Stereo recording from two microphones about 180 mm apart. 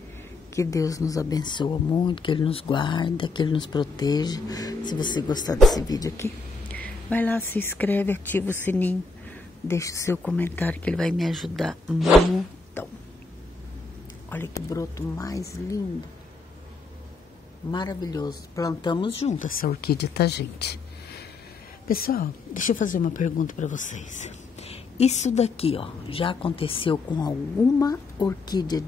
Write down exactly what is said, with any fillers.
Que Deus nos abençoe muito, que Ele nos guarda, que Ele nos proteja. Se você gostar desse vídeo aqui, vai lá, se inscreve, ativa o sininho, deixa o seu comentário que ele vai me ajudar muito. Olha que broto mais lindo. Maravilhoso. Plantamos junto essa orquídea, tá, gente? Pessoal, deixa eu fazer uma pergunta para vocês. Isso daqui, ó, já aconteceu com alguma orquídea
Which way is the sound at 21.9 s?
55° left (ahead or behind).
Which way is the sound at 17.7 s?
25° left (ahead or behind).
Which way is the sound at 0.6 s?
20° left (ahead or behind).